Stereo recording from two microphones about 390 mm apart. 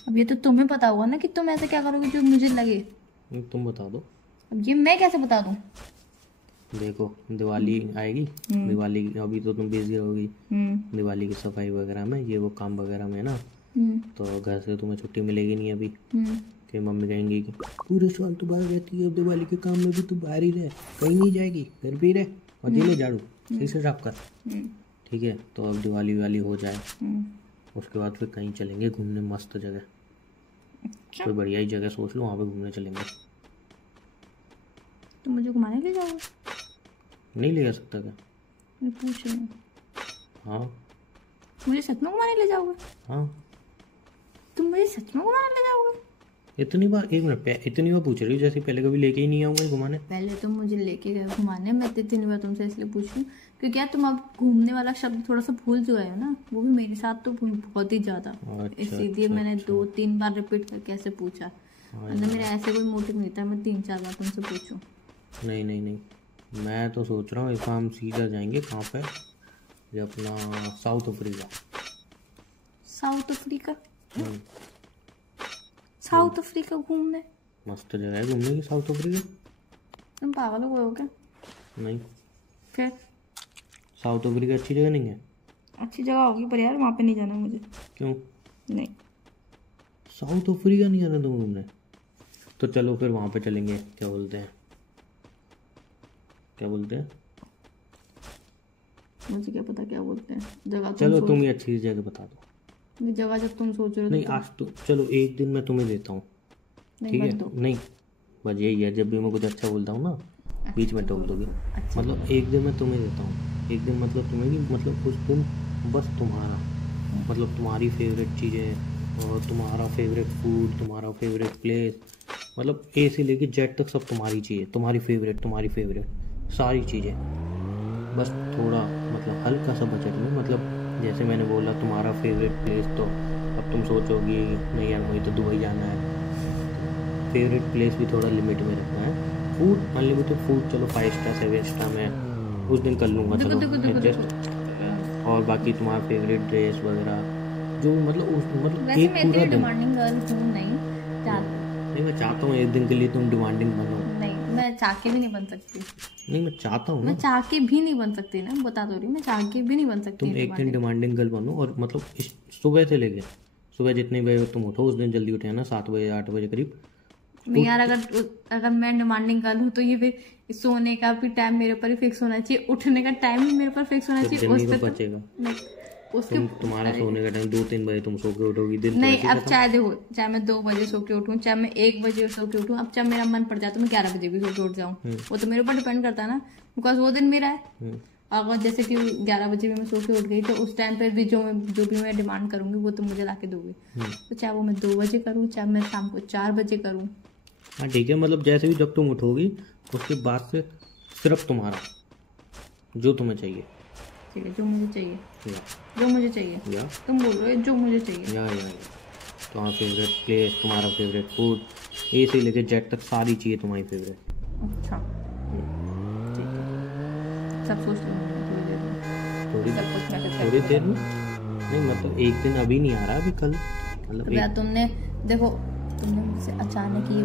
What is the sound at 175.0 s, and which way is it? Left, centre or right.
A woman's voice, right.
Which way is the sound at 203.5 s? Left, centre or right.
Centre.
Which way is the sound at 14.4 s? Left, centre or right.
Right.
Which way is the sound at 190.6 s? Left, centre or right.
Right.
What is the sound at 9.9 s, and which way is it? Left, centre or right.
Speech, right.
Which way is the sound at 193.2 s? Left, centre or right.
Right.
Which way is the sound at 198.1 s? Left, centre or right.
Right.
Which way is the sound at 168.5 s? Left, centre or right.
Right.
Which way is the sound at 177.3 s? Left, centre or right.
Centre.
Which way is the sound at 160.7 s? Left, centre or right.
Right.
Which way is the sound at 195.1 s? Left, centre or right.
Right.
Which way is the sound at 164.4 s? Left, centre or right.
Centre.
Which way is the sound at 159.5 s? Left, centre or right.
Right.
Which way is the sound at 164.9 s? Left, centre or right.
Right.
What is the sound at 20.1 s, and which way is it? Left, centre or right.
Speech, right.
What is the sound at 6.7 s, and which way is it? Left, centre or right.
Speech, centre.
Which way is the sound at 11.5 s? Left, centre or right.
Right.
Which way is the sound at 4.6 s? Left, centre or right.
Right.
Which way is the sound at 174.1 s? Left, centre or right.
Centre.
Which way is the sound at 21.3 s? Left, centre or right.
Right.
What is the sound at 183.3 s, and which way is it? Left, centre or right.
Speech, right.